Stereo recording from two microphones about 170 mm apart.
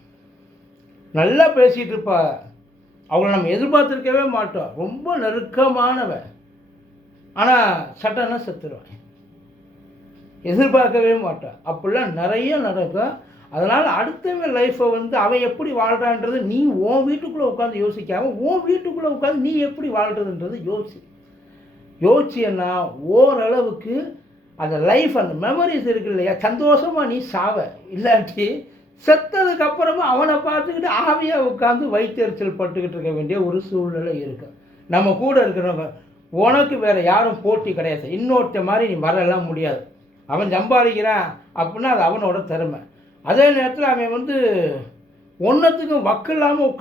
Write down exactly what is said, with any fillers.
நல்லா பேசிகிட்டு இருப்பா. அவளை நம்ம எதிர்பார்த்துருக்கவே மாட்டோம். ரொம்ப நெருக்கமானவன். ஆனால் சட்டன்னா செத்துருவான். எதிர்பார்க்கவே மாட்டான். அப்படிலாம் நிறைய நடக்கும். அதனால் அடுத்தவன் லைஃப்பை வந்து அவன் எப்படி வாழ்கிறான்றது நீ உன் வீட்டுக்குள்ளே உட்காந்து யோசிக்காமல் உன் வீட்டுக்குள்ளே உட்காந்து நீ எப்படி வாழ்கிறதுன்றது யோசி. யோசிச்சேன்னா ஓரளவுக்கு அந்த லைஃப், அந்த மெமரிஸ் இருக்கு இல்லையா, சந்தோஷமாக நீ சாவ. இல்லாட்டி செத்ததுக்கப்புறமா அவனை பார்த்துக்கிட்டு ஆவியாக உட்காந்து வைத்தறிச்சல் பட்டுக்கிட்டு இருக்க வேண்டிய ஒரு சூழ்நிலை இருக்குது. நம்ம கூட இருக்கிறவங்க உனக்கு வேறு யாரும் போட்டி கிடையாது. இன்னொருத்த மாதிரி நீ வரலாம் முடியாது. அவன் சம்பாதிக்கிறான் அப்படின்னா அது அவனோட திறமை. அதே நேரத்தில் அவன் வந்து ஒன்றுத்துக்கும் வக்கு இல்லாமல்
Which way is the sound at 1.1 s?
15° left (ahead or behind).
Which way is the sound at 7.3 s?
15° left (ahead or behind).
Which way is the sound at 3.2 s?
5° left (ahead or behind).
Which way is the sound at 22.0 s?
15° left (ahead or behind).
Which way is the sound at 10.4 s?
15° left (ahead or behind).